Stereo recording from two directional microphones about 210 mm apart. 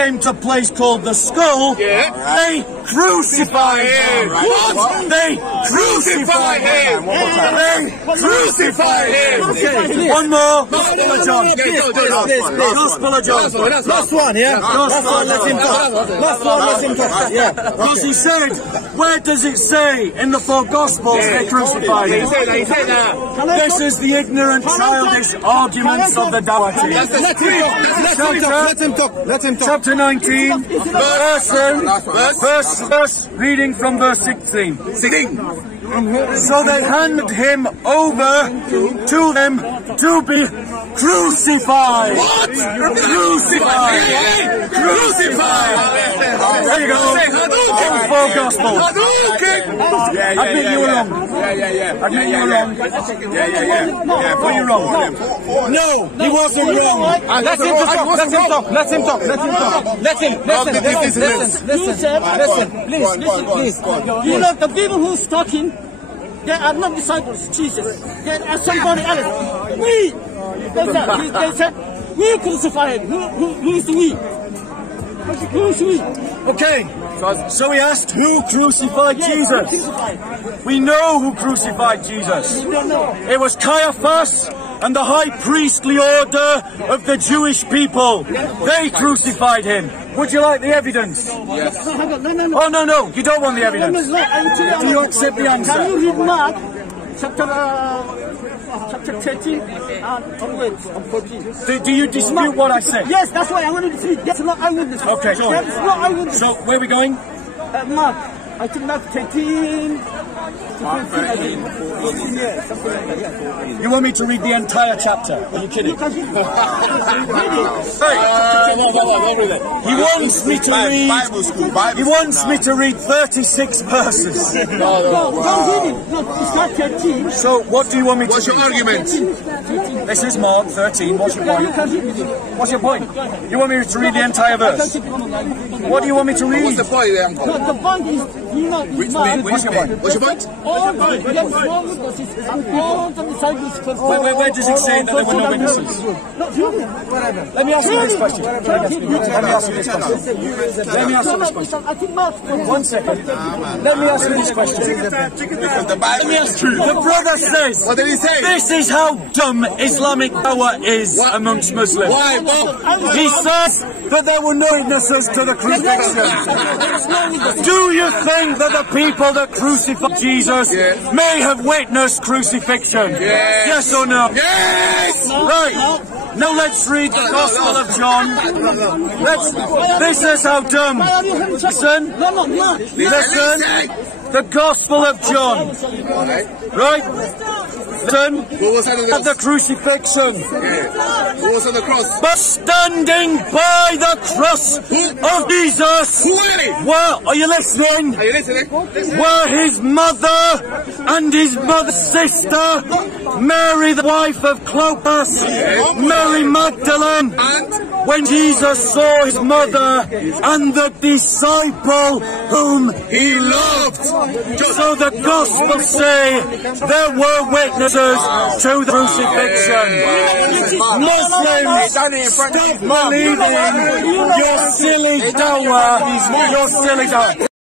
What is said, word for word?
came to a place called the Skull, yeah. they crucified him. Right. What? What? They crucified him. They crucified him. Okay. One more. Gospel of John. Gospel of John. Last one, yeah? Last one, let him talk. Last one, let him talk. Yeah. Because he said, where does it say in the four Gospels they crucified him? This is the ignorant, childish arguments of the deity. Let him talk. Let him talk. Chapter nineteen, verse, verse, verse, reading from verse sixteen. sixteen. So they handed him over to them to be crucified. What? Crucified. Crucified. There you go. All four Gospels. Admit you were wrong. Yeah, yeah, yeah. Admit you were wrong. Yeah, yeah, yeah. Yeah, were you wrong? No, he wasn't wrong. Let him talk. Let him talk. Let him talk. Let him talk. Let him. Listen. Listen. Listen. Listen. Please. Listen. Please. You know the people who's talking. They are not disciples of Jesus. They are somebody else. We, they said, they said we crucify him. Who, who, who is we? Who is we? Okay, so we asked who crucified yes, Jesus. Crucified. We know who crucified Jesus. We don't know. It was Caiaphas and the high priestly order of the Jewish people. They crucified him. Would you like the evidence? Yes. No, no, no, no. Oh, no, no. You don't want the evidence. No, no, no. Do you accept the answer? Can you read Mark chapter, uh, chapter thirteen and onwards and fourteen? Do, do you dispute Mark, what I said? Yes, that's why I wanted to see. That's not eyewitness. Okay, so, that's not eyewitness. So, where are we going? Uh, Mark. I think Mark thirteen. Mark thirteen, fourteen, yeah, something like that, yeah. You want me to read the entire chapter? Are you kidding? Hey, uh, he wants me to read. Bible school, Bible he wants me to read thirty-six verses. No, no, no, don't read it. No, it's not thirteen. So, what do you want me to? What's your argument? This is Mark thirteen. What's your point? What's your point? You want me to read the entire verse? What do you want me to read? What's the point there? No, the point is, you know, it's Mark. What's your point? What's your point? All the, all the disciples. Where, where, where does it say that there were no witnesses? Let me ask you this question. Let me ask you this question. Let me ask you this question. One second. Let me ask you this question. Let me ask you. The brother says, what did he say? This is how dumb Islamic power is what? amongst Muslims. Why? He says that there were no witnesses to the crucifixion. Do you think that the people that crucified Jesus yes. may have witnessed crucifixion? Yes, yes or no? Yes! Right. Now let's read the Gospel of John. Let's, this is how dumb. Listen. Listen. The Gospel of John. Right? Listen. At the crucifixion. What was on the cross? But standing by the cross of Jesus. Were, are you listening? Are you listening? Were his mother and his mother's sister, Mary the wife of Clopas, Mary Magdalene. When Jesus saw his mother and the disciple whom he loved. So the Gospels say there were witnesses to the crucifixion. Muslims, stop believing your silly dawah, your silly dawah.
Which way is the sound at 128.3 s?
60° right (ahead or behind).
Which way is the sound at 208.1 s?
Centre (ahead or behind).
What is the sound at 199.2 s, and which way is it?
A man's voice, 5° left (ahead or behind).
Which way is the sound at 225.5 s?
10° right (ahead or behind).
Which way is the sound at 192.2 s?
Centre (ahead or behind).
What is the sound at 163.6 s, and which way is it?
A man's voice, 15° right (ahead or behind).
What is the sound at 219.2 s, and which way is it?
Speech, 55° right (ahead or behind).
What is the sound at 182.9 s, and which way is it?
A man's voice, 55° right (ahead or behind).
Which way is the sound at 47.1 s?
55° right (ahead or behind).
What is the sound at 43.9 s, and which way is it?
Speech, 60° right (ahead or behind).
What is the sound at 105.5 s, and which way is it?
Speech, 10° left (ahead or behind).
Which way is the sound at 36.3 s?
10° right (ahead or behind).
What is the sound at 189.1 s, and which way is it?
A man's voice, centre (ahead or behind).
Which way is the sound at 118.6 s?
35° right (ahead or behind).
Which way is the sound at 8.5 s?
50° right (ahead or behind).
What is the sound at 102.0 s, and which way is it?
A man's voice, 25° right (ahead or behind).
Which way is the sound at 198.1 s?
55° right (ahead or behind).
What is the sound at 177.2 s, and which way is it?
Speech, 55° right (ahead or behind).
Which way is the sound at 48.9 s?
55° right (ahead or behind).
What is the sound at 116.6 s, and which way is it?
Speech, 55° right (ahead or behind).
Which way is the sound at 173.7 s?
Centre (ahead or behind).